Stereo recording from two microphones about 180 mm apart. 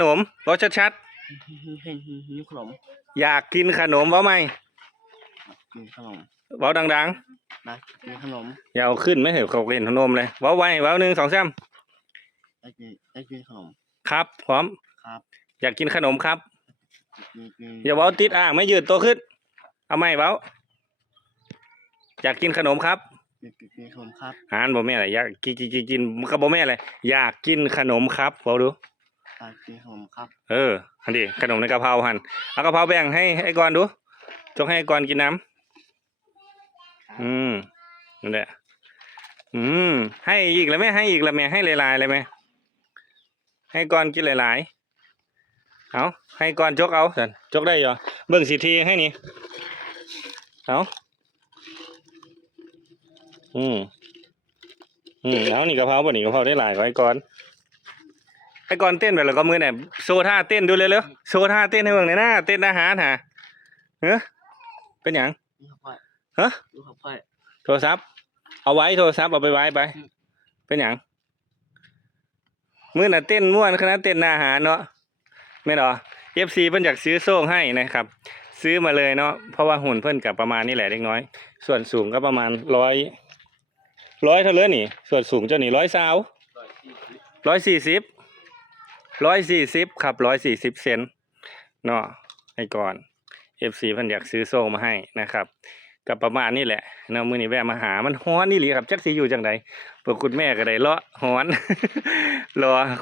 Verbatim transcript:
ขนมรสชัดๆเห็นหิวขนมอยากกินขนมเว้าไหมกินขนมเว้าดังๆอยากกินขนมอย่าเอาขึ้นไม่เห็นเขาเล่นขนมเลยเว้าไวเว้าหนึ่งสองสามอยากกินอยากกินขนมครับพร้อมครับอยากกินขนมครับอย่าเว้าติดอ่างไม่ยืดตัวขึ้นเอาไหมเว้าอยากกินขนมครับอยากกินขนมครับอ่านบ่แม่อะไรอยากกินกินกินมันก็บ่แม่อะไรอยากกินขนมครับเว้าดูอยากกินขนมครับเอออันนี้ขนมในกะเพราหันเอากะเพราแบ่งให้ไอ้กอนดูจงให้ไอ้กอนกินน้ำอืมนั่นแหละอืมให้อีกแล้วแม่ให้อีกแล้วแม่ให้หลายๆเลยแม่ให้กอนกินหลายๆเอาให้กอนจกเอาสันจกได้เหรอเบิ่งสิทีให้นี่เอาอืมอืมแล้วนี่กะเพราบ่นี่กะเพราได้หลายกว่าไอ้กอนไอ้กอนเต้นแบบแล้วก็มือเนี่ยโซท่าเต้นดูเลยเร็วโซท่าเต้นให้เบิ่งหน่อยนะเต้นอาหารฮะเฮ้ยเป็นหยังฮะโทรศัพท์เอาไว้โทรศัพท์เอาไปไว้ไปเป็นหยังมือน่ะเต้นม่วนขนาดเต้นอาหารเนาะไม่หรอ เอฟ ซี เพิ่นอยากซื้อโซ่ให้นะครับซื้อมาเลยเนาะเพราะว่าหุ่นเพิ่นกับประมาณนี้แหละเล็กน้อยส่วนสูงก็ประมาณร้อยร้อยเท่าเลยนี่ส่วนสูงเจ้านี่ร้อยสาวร้อยสี่สิบร้อยสี่สิบครับร้อยสี่สิบเซนเนาะให้ก่อน เอฟ ซี เพิ่นอยากซื้อโซ่มาให้นะครับกับประมาณนี้แหละเนาะมื้อนี้แวะมาหามันฮ้อนนี่หลีครับจักสิอยู่จังได๋พวกคุณแม่ก็ได้เลาะฮ้อนรอ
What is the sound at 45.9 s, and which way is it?
Speech, 15° right (ahead or behind).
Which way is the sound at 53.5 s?
30° right (ahead or behind).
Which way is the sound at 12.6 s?
15° right (ahead or behind).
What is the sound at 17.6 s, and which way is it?
Speech, 20° right (ahead or behind).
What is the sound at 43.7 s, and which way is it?
Speech, 15° right (ahead or behind).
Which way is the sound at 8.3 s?
15° right (ahead or behind).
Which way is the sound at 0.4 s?
Centre (ahead or behind).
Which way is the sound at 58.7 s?
10° right (ahead or behind).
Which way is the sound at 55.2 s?
30° right (ahead or behind).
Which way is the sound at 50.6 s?
20° right (ahead or behind).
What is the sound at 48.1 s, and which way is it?
Speech, 40° right (ahead or behind).